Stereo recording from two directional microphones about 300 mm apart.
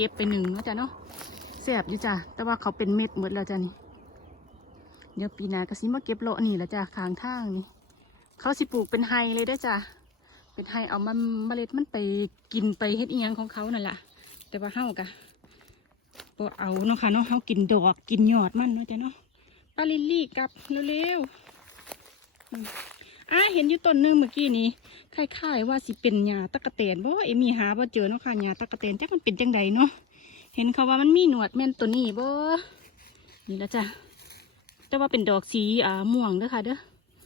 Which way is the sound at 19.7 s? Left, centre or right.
Centre.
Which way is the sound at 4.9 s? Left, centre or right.
Centre.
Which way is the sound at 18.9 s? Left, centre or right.
Left.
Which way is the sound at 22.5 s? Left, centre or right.
Centre.